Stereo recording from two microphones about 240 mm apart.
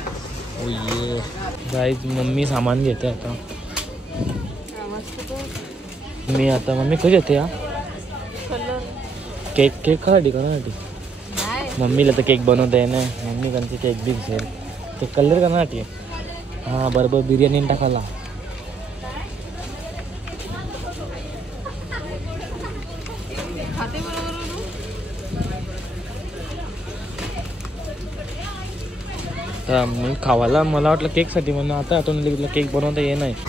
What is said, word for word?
ये guys mummy सामान घेते आता. मी आता मम्मी कधी येते या केक केक खासाठी कोणासाठी मम्मीला तर केक बनवता आहे ना. मम्मी त्यांचे केक बी घेईल ते कलर करण्यासाठी. हां बरोबर बिर्याणी टाकायला. मी खावायला मला वाटलं केकसाठी म्हणून आता आठवण केक बनवता ये नाही.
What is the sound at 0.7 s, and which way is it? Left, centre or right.
Speech, centre.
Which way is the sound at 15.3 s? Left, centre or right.
Right.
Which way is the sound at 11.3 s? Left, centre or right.
Centre.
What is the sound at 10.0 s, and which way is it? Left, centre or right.
Speech, right.